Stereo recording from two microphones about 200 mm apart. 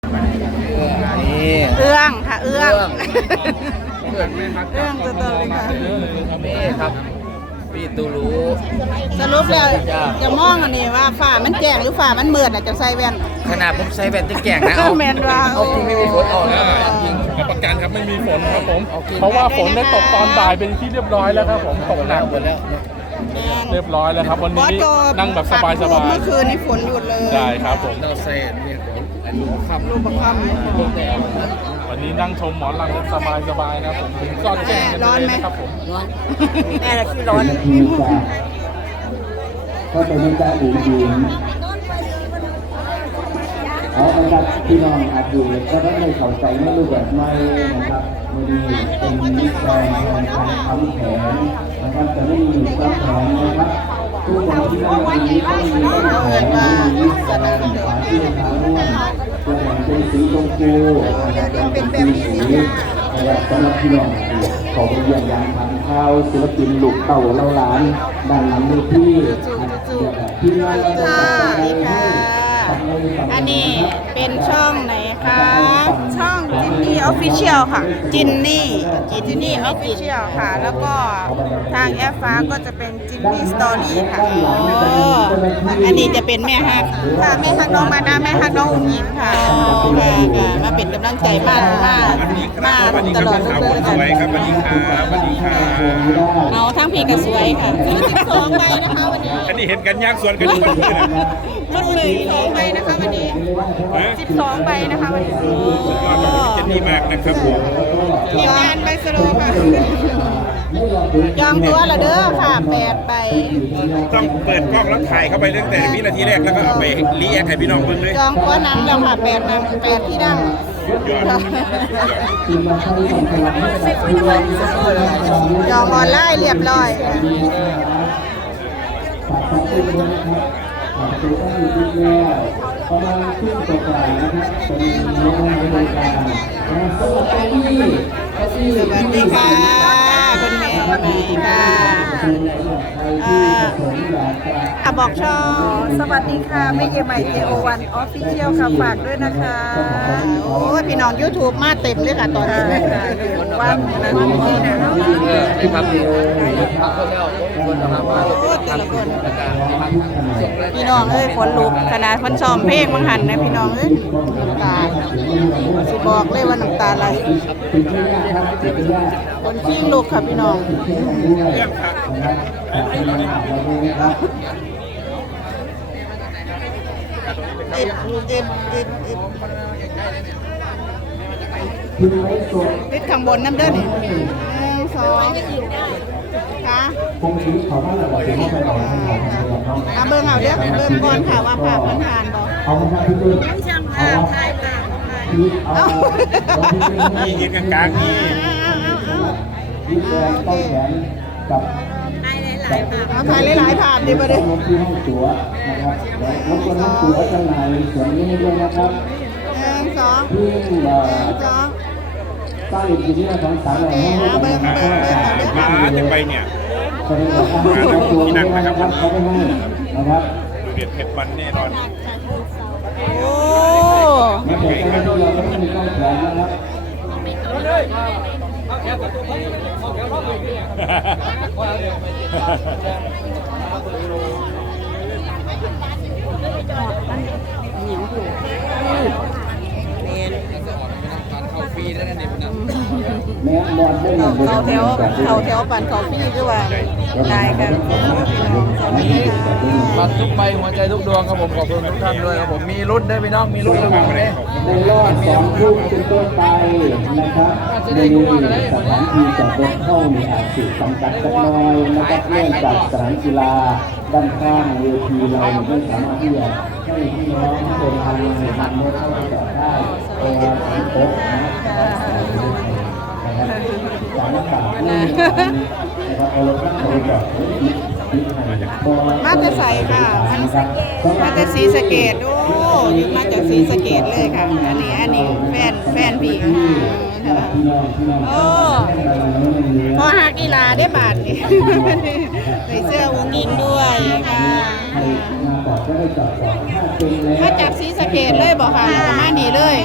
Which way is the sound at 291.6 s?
45° left (ahead or behind).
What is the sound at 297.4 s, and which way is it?
Speech, 35° left (ahead or behind).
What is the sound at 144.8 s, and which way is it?
Speech, 20° left (ahead or behind).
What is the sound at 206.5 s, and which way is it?
Speech, 40° left (ahead or behind).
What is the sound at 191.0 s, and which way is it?
Speech, 45° left (ahead or behind).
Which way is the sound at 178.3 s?
35° left (ahead or behind).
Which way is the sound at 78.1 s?
35° left (ahead or behind).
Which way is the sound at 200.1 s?
35° left (ahead or behind).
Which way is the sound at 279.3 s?
25° left (ahead or behind).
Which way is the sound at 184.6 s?
40° left (ahead or behind).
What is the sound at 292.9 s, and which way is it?
Speech, 35° left (ahead or behind).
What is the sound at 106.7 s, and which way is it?
A man's voice, 55° left (ahead or behind).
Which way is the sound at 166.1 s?
20° left (ahead or behind).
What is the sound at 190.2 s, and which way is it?
Speech, 35° left (ahead or behind).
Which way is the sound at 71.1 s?
Centre (ahead or behind).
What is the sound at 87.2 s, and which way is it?
Speech, 20° right (ahead or behind).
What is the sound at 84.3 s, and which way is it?
Speech, 30° left (ahead or behind).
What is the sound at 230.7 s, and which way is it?
Speech, 25° left (ahead or behind).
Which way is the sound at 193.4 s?
55° left (ahead or behind).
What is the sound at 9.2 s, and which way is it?
A woman's voice, 25° left (ahead or behind).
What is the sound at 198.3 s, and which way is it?
Music, 40° left (ahead or behind).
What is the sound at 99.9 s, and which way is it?
Speech, 60° right (ahead or behind).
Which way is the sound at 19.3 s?
35° left (ahead or behind).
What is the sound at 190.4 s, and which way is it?
Speech, 60° left (ahead or behind).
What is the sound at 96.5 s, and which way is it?
Speech, 25° left (ahead or behind).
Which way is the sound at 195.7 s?
45° left (ahead or behind).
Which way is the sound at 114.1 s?
55° left (ahead or behind).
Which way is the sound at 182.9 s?
40° left (ahead or behind).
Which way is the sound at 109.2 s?
45° right (ahead or behind).